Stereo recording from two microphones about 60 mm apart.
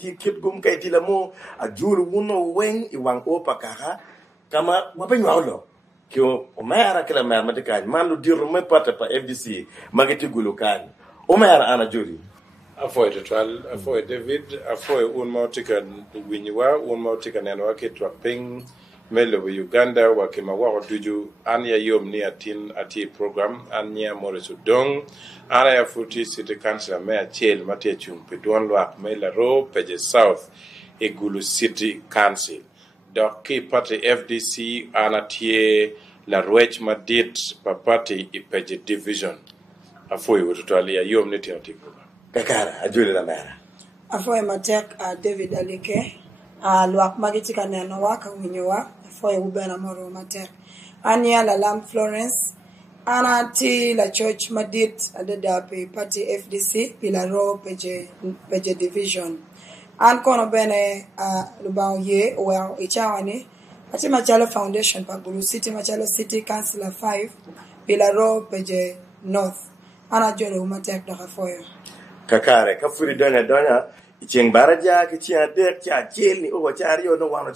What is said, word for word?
tikit gum kay tilamo ajul wuno wen iwang opakara kama wapenywalo kyo omera kila mama de manu diru me pata pa F D C magati gulukan omera ana juri afoy total afoy David afoy un mautikan winyiwa un mautikan enwa ketwa ping melo Uganda wakima wa duju anya yom ni atin ati program anya moresu dong ana ya futi city council me achel mate chumpe don lwa mela ro peje south egulu city council doki party F D C ana tie la roech madit pa party ipeje division afoy wototali ya yom ni ati program kakara ajule la mera afoy matek uh, David Alike a uh, lwak magiti kaneno waka winyowa for ubena moro mater ania la lam Florence anati la church madit adada pe party F D C pilaro peje peje division an kono bene uh, lubao ye well ichawani ati Machalo Foundation pa Gulu City Machalo City Councilor five pilaro peje north ana jole umatek da foyo kakare kafuri donya donya icheng baraja kichia de cha cheli o chario no wano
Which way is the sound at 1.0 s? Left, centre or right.
Centre.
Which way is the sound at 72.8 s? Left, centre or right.
Left.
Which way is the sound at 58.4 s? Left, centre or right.
Right.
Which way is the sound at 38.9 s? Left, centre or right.
Centre.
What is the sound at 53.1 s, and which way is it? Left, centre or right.
Speech, right.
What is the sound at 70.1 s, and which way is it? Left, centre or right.
A woman's voice, right.